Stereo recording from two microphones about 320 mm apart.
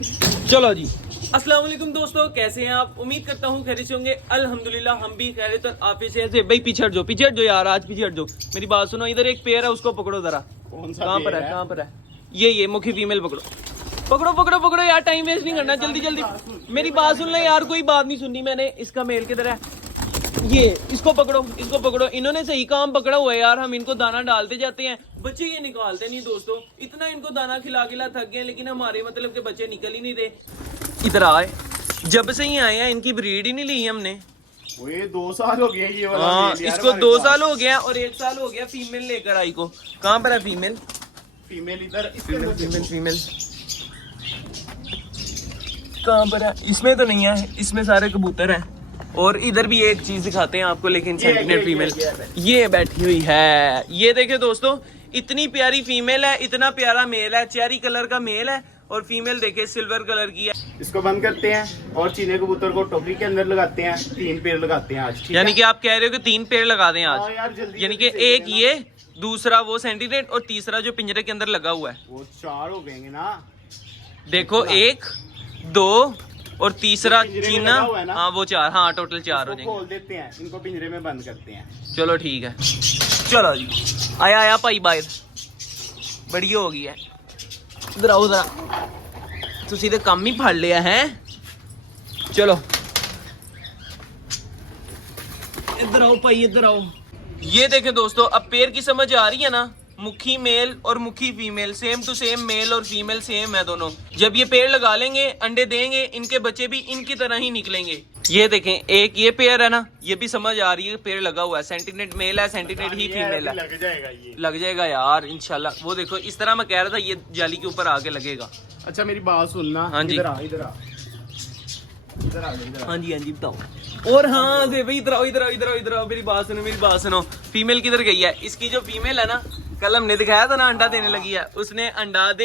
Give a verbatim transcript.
चलो जी, अस्सलाम वालेकुम दोस्तों, कैसे हैं आप? उम्मीद करता हूँ खैरियत से होंगे। अल्हम्दुलिल्लाह हम भी खैरियत और आफियत से। भाई पीछे हट जाओ, पीछे हट जाओ यार, आज पीछे हट जाओ, मेरी बात सुनो। इधर एक पेयर है, उसको पकड़ो जरा। कहाँ पर है, कहाँ पर है? ये ये मुखी फीमेल पकड़ो, पकड़ो पकड़ो पकड़ो यार, टाइम वेस्ट नहीं करना, जल्दी जल्दी मेरी बात सुन ले यार, कोई बात नहीं सुननी मैंने। इसका मेल किधर है? ये इसको पकड़ो, इसको पकड़ो। इन्होंने सही काम पकड़ा हुआ है यार, हम इनको दाना डालते जाते हैं, बच्चे ये निकालते नहीं दोस्तों। इतना इनको दाना खिला खिला थक गए, लेकिन हमारे मतलब के बच्चे निकल ही नहीं रहे। इधर आए, जब से ही आए हैं इनकी ब्रीड ही नहीं ली हमने। ये दो साल हो गया ये वाला। हाँ, इसको दो साल हो गया और एक साल हो गया फीमेल लेकर आई को। कहाँ पर है फीमेल? फीमेल इधर, फीमेल फीमेल फीमेल कहाँ पर है? इसमें तो नहीं है, इसमें सारे कबूतर हैं। और इधर भी एक चीज दिखाते हैं आपको, लेकिन सेंटिनेट फीमेल ये बैठी हुई है। ये देखे दोस्तों, इतनी प्यारी फीमेल है, इतना प्यारा मेल है। चेरी कलर का मेल है और फीमेल देखे सिल्वर कलर की है। इसको बंद करते हैं और चीने कबूतर को टोकरी के अंदर लगाते हैं। तीन पेड़ लगाते हैं आज। यानी कि आप कह रहे हो कि तीन पेड़ लगा दें आज? यार जल्दी, यानी कि एक ये, दूसरा वो सेंटिनेट और तीसरा जो पिंजरे के अंदर लगा हुआ है, वो चार हो गएंगे ना। देखो, एक, दो और तीसरा चीना, हाँ वो चार, हाँ टोटल चार हो जाएंगे। खोल देते हैं इनको, पिंजरे में बंद करते हैं। चलो ठीक है, चलो जी। आया आया भाई बाहर, बढ़िया हो गई है। इधर आओ जरा, तुसी तो कम ही फड़ लिया है। चलो इधर आओ भाई, इधर आओ। ये देखे दोस्तों, अब पेड़ की समझ आ रही है ना? मुखी मेल और मुखी female, same to same, mail और फीमेल सेम है दोनों। जब ये पेड़ लगा लेंगे, अंडे देंगे, इनके बच्चे भी इनकी तरह ही निकलेंगे। ये देखें, एक ये पेयर है ना, ये भी समझ आ रही है, पेड़ लगा हुआ है। सेंटिनेट मेल है, सेंटिनेट ही फीमेल है। लग जाएगा ये, लग जाएगा यार इंशाल्लाह। वो देखो, इस तरह मैं कह रहा था, ये जाली के ऊपर आके लगेगा। अच्छा मेरी बात सुनना। हाँ जी, इधर आ, इधर आ, इधर आ, इधर आ। हाँ जी हाँ जी बताओ। और हाँ दे भाई, इधर आओ, इधर आओ, इधर आओ, इधर आओ, मेरी बात सुनो, मेरी बात सुनो। फीमेल किधर गई है? इसकी जो फीमेल है ना, कल हमने दिखाया था ना, अंडा देने लगी है। उसने अंडा दे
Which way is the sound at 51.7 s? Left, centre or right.
Centre.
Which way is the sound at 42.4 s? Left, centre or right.
Centre.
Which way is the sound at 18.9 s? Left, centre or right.
Centre.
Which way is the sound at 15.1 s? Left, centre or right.
Centre.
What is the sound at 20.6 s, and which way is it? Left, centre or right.
A man's voice, centre.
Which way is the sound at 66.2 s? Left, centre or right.
Centre.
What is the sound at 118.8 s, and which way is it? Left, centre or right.
A man's voice, left.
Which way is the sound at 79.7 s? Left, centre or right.
Centre.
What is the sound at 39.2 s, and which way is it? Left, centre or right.
Speech, left.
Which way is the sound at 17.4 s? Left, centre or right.
Centre.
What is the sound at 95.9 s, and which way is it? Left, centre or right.
Speech, right.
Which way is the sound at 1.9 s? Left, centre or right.
Right.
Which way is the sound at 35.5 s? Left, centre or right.
Centre.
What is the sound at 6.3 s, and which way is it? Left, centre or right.
A man's voice, centre.